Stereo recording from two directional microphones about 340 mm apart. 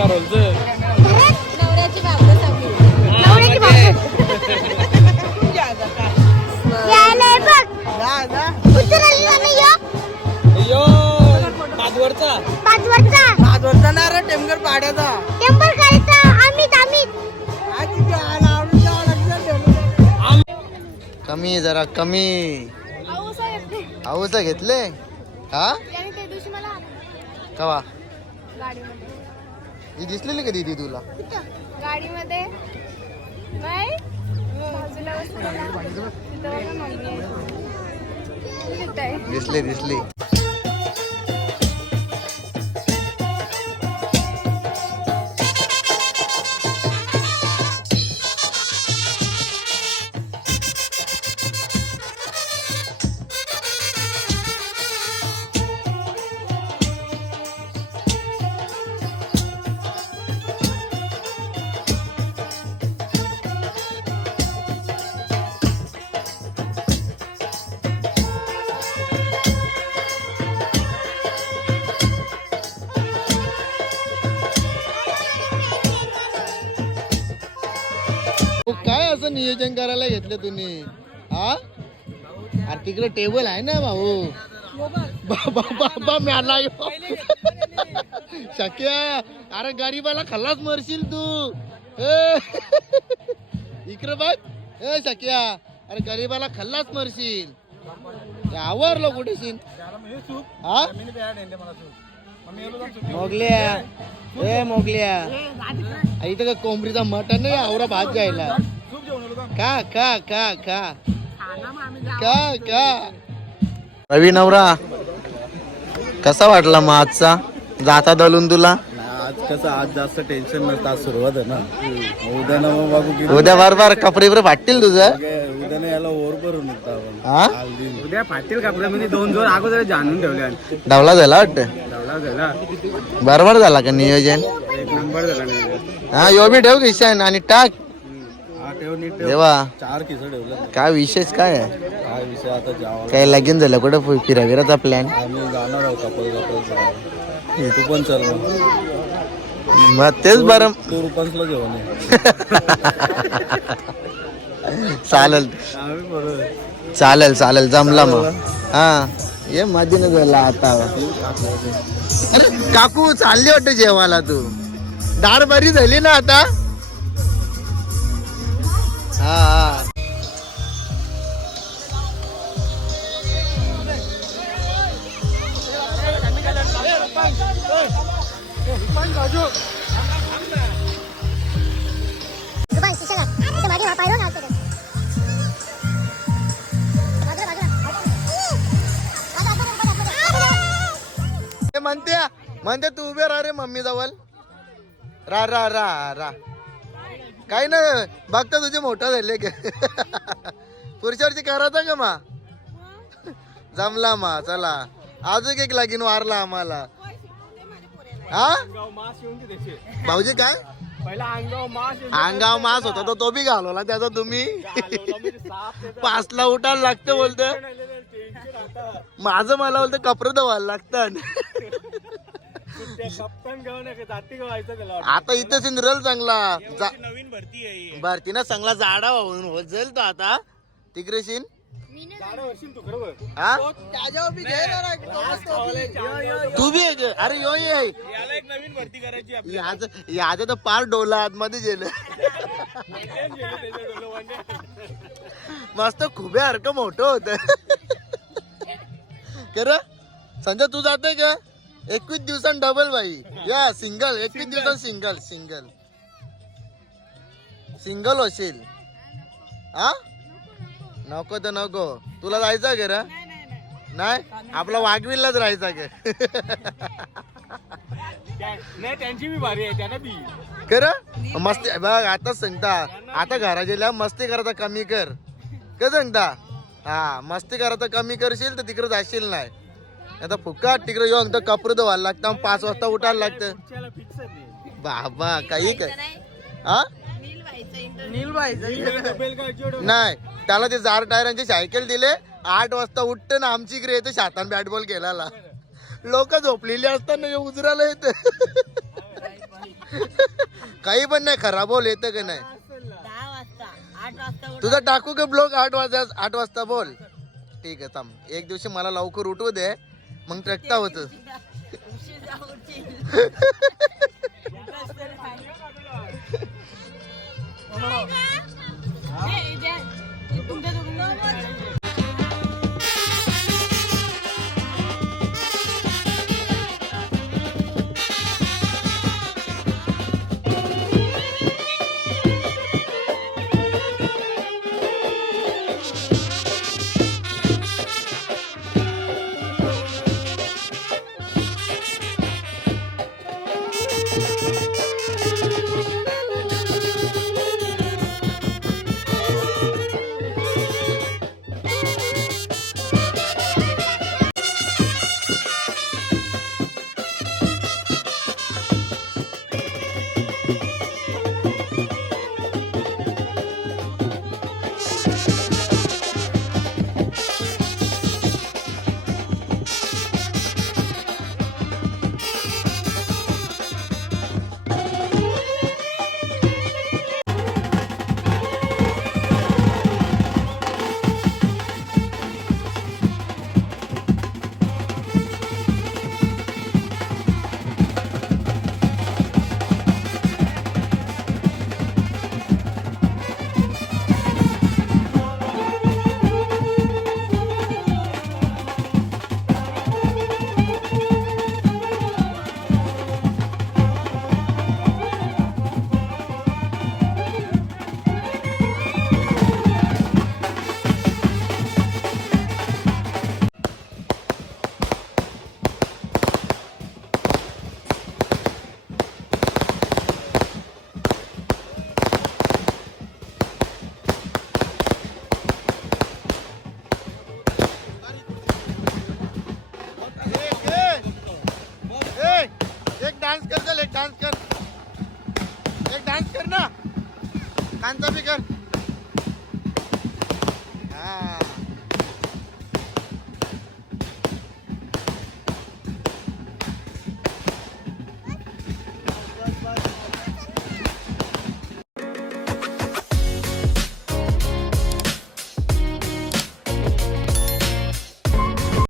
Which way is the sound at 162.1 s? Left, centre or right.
Centre.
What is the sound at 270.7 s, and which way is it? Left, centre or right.
Speech, centre.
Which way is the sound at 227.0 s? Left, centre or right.
Right.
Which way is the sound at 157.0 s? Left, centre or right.
Centre.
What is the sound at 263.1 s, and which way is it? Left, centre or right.
Music, right.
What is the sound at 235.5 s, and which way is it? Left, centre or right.
A man's voice, centre.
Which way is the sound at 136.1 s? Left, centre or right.
Centre.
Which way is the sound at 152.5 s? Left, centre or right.
Centre.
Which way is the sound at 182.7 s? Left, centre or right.
Centre.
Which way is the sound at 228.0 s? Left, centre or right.
Centre.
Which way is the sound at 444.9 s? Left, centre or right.
Centre.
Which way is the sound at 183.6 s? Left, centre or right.
Centre.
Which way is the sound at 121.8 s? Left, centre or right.
Centre.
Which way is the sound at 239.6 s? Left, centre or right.
Centre.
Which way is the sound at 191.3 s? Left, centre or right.
Centre.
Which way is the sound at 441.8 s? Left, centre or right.
Right.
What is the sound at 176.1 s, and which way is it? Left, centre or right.
Music, centre.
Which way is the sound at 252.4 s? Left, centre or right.
Centre.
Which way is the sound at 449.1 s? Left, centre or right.
Right.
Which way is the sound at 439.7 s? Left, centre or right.
Right.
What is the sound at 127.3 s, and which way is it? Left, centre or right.
A man's voice, centre.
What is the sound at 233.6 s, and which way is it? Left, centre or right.
A man's voice, centre.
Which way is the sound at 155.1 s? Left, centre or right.
Centre.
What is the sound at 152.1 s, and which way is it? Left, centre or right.
Speech, centre.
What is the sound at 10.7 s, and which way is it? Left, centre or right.
Music, centre.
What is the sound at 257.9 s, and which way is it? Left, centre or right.
Speech, centre.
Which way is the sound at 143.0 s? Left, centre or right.
Centre.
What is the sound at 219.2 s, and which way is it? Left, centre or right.
Speech, centre.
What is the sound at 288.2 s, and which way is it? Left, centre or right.
Speech, centre.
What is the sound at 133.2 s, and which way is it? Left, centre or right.
A man's voice, centre.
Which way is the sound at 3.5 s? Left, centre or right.
Right.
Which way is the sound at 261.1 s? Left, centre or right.
Centre.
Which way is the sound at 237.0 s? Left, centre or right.
Centre.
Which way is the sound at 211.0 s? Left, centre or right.
Centre.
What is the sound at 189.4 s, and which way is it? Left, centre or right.
Music, centre.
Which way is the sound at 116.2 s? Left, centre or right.
Centre.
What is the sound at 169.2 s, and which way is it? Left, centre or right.
Speech, centre.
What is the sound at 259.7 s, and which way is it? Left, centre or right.
Speech, centre.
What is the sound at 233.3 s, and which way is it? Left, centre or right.
Speech, centre.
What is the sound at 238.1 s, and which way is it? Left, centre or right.
Speech, right.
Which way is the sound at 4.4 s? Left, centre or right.
Right.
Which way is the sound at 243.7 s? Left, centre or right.
Centre.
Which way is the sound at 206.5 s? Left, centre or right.
Centre.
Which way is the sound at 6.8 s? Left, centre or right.
Centre.